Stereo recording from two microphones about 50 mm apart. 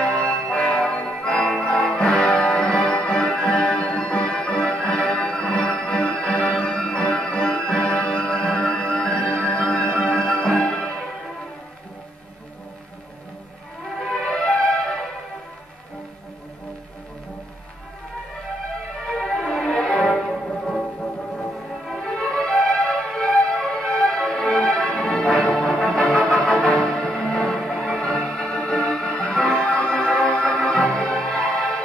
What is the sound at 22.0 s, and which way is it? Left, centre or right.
Music, centre.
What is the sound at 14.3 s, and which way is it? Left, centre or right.
Music, centre.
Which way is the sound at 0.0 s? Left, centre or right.
Centre.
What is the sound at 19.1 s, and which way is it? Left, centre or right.
Music, centre.